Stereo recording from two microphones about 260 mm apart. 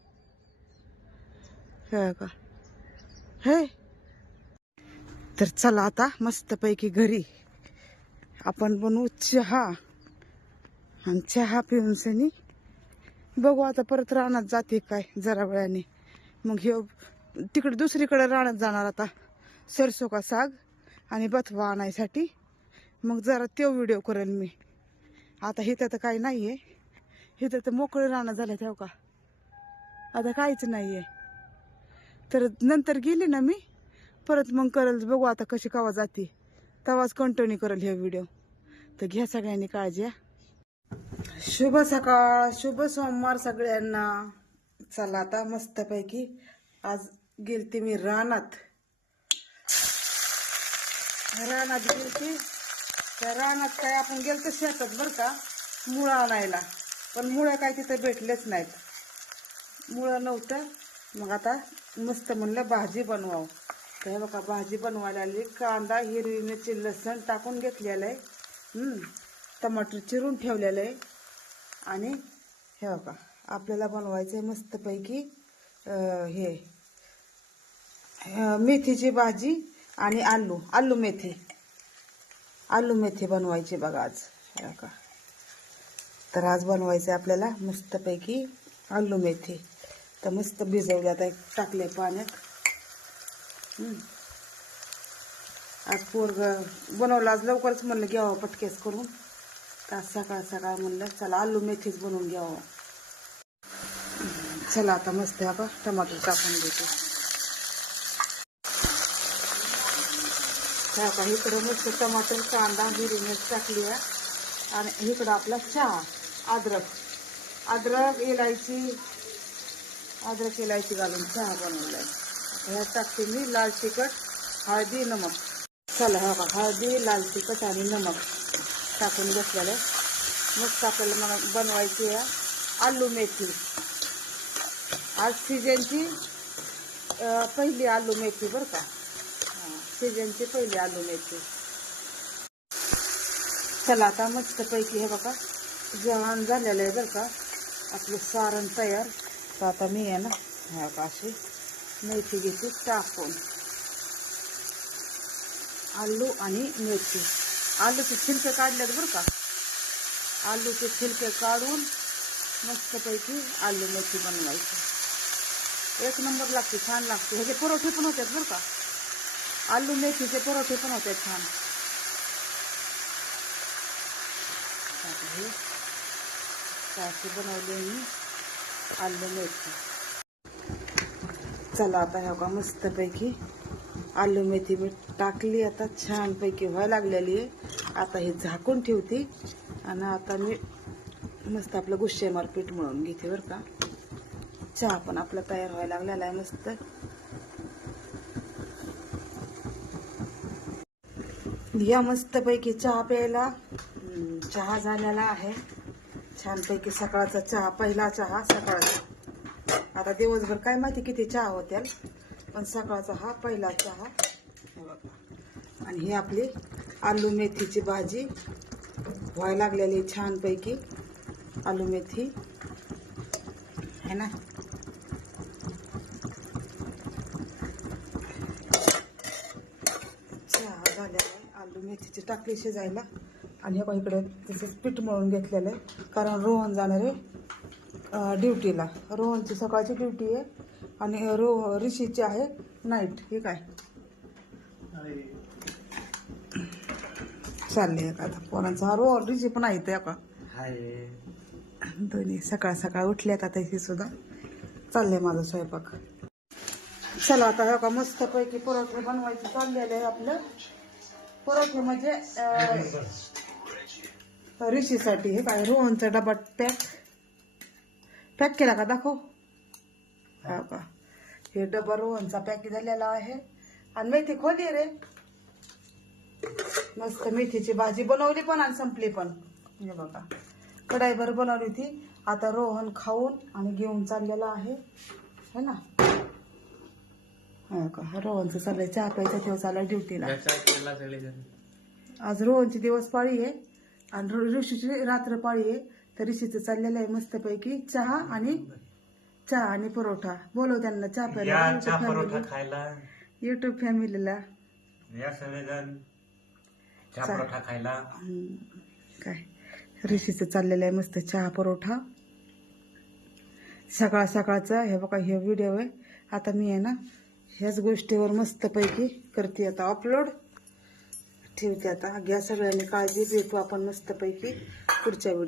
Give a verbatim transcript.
हे का हे. तर चला आता मस्तपैकी घरी आपण बनवू चहा. आणि चहा पिऊन सनी बघू आता परत रानात जाते काय जरा वेळाने. मग हे तिकडे दुसरीकडे रानात जाणार आता सरसो का साग आणि बथवा आणायसाठी. मग जरा तो व्हिडिओ करेल मी. आता इथं तर काही नाही आहे. इथं तर मोकळं रानं झालं तेव्हा का आता काहीच नाही आहे. तर नंतर गेली ना मी परत मग करेल. बघू आता कशी कावा जाते तेव्हाच कंटिन्यू करेल हे व्हिडिओ. तर घ्या सगळ्यांनी काळजी. शुभ सकाळ, शुभ सोमवार सगळ्यांना. चला आता मस्तपैकी आज गेलते मी रानात. रानात गेलते. त्या रानात काय आपण गेलतो शेतात बरं का मुळं आणायला. पण मुळं काय तिथं भेटलेच नाहीत. मुळं नव्हतं. मग आता मस्त म्हणलं भाजी बनवावं. तर बघा भाजी बनवायला आली. कांदा हिरवी मिरची लसण टाकून घेतलेलं आहे. टमाटर चिरून ठेवलेलं आहे. आणि हे बघा आपल्याला बनवायचं आहे मस्तपैकी हे मेथीची भाजी आणि आलू आलू मेथी आलू मेथी बनवायची बघा आज. हे बघा तर आज बनवायचं आहे आपल्याला मस्तपैकी आलू मेथी. तर मस्त भिजवले आता टाकले पाण्यात. आज पोरग बनवलं आज लवकरच म्हणलं घ्यावं पटकेस करून. तर सकाळ सकाळ म्हणलं चला आलू मेथीच बनवून घ्यावं. चला आता मस्त आपण टमाटर टाकून देतो. आता इकडं मस्त टमाटर कांदा हिरवी मिरची टाकली आहे. आणि इकडं आपला चहा अद्रक अद्रक इलायची अद्रक इलायची घालून चहा बनवलाय. ह्यात टाकते मी लाल तिखट हळदी नमक. चला हा का हळदी लाल तिखट आणि नमक टाकून घेतलेलं. मस्त आपल्याला मला बनवायची आहे आलू मेथी. आज सीजनची पहिली आलू मेथी बरं का. हां सीजनची पहिली आलू मेथी. चला आता मस्तपैकी हे बघा जेवण झालेलं आहे बरं का आपलं सारण तयार. तर आता मी आहे ना ह्या का अशी मेथी घेते टाकून. आलू आणि मेथी. आलूचे छिलके काढलेत बरं का. आलूचे छिलके काढून मस्तपैकी आलू मेथी बनवायची. एक नंबर लागते छान लागते. ह्याचे परोठे पण होतात बरं का. आलू मेथीचे परोठे पण होतात छान. हे अशी बनवली मी आलू मेथी. चला आता हे बघा मस्तपैकी आलू मेथी मी टाकली, आता छानपैकी व्हायला लागलेली आहे। आता हे झाकून ठेवते आणि आता मी मस्त आपलं गुश्शेमार पीठ मळून घेते बरं का। चहा पण आपला तयार व्हायला लागलेला आहे मस्त। या मस्तपैकी चहा प्यायला चहा झालेला आहे छानपैकी। सकाळचा चहा, पहिला चहा सकाळचा। आता दिवसभर काय माहिती किती चहा होत्या, पण सकाळचा हा पहिला चहा हे बघा। आणि ही आपली आलू मेथीची भाजी व्हायला लागलेली छानपैकी। आलू मेथी है ना, चहा झालेला आहे। आलू मेथीची टाकली शिजायला आणि हे इकडे त्याचं पीठ मळून घेतलेलं आहे, कारण रोहन जाणार आहे ड्युटीला। रोहनची सकाळची ड्युटी आहे आणि रो ऋषीची आहे नाईट। हे काय चालले का आता पोरांचा हा रो ऋषी पण आहे ते का दोन्ही सकाळ सकाळ उठल्यात आता हे सुद्धा चाललंय माझा स्वयंपाक। चला आता हे का मस्तपैकी परोठे बनवायचे चाललेले आहे आपलं। परोठे म्हणजे ऋषीसाठी हे काय रोहनचा डबा पॅक पॅक केला का दाखव। हा का हे डबा रोहनचा पॅक झालेला आहे। आणि मेथी खोली रे, मस्त मेथीची भाजी बनवली पण आणि संपली पण। हे बघा कढाईभर बनवली होती, आता रोहन खाऊन आणि घेऊन चाललेला आहे है ना। हा का रोहनचं चाललंय चहा प्यायचा, तेव्हा चाललाय ड्युटीला। आज रोहनची दिवस पाळी आहे आणि ऋषीची रात्र पाळी आहे, तर ऋषीचं चाललेलं आहे मस्तपैकी चहा आणि चहा आणि परोठा। बोलव त्यांना चहा प्यायला, युट्यूब फॅमिलीला चहा परोठा खायला। काय ऋषीचं चाललेलं आहे मस्त चहा परोठा सकाळ सकाळचा। हे बघा हे व्हिडिओ आहे, आता मी आहे ना ह्याच गोष्टीवर मस्तपैकी करते आता अपलोड, ठेवते आता। घ्या सगळ्यांनी काळजी, भेटू आपण मस्तपैकी पुढच्या व्हिडिओ।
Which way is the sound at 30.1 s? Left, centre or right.
Centre.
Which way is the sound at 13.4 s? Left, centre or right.
Centre.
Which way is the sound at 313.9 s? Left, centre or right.
Centre.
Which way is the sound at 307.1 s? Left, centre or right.
Centre.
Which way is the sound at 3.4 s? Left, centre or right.
Centre.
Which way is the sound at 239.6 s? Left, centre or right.
Centre.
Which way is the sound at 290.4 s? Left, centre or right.
Right.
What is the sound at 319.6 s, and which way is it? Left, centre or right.
Speech, centre.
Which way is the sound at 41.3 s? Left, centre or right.
Centre.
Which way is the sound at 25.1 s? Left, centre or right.
Centre.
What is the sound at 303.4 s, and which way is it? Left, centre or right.
Speech, centre.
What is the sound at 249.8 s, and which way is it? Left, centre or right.
A woman's voice, centre.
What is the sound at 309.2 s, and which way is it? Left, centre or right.
A woman's voice, centre.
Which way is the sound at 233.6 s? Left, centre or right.
Centre.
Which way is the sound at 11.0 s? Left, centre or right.
Centre.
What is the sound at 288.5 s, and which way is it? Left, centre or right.
Speech, centre.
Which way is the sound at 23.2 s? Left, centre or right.
Centre.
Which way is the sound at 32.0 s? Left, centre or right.
Centre.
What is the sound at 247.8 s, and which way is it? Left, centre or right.
A woman's voice, centre.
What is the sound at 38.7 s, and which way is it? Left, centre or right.
A woman's voice, centre.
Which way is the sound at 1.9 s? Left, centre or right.
Centre.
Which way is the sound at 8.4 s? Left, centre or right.
Centre.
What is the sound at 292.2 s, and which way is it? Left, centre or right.
Speech, centre.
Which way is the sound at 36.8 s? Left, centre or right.
Centre.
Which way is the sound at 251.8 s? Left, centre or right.
Centre.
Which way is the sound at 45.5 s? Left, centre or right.
Centre.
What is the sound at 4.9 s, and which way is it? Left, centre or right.
A woman's voice, centre.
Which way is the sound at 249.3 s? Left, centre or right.
Centre.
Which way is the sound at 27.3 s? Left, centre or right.
Centre.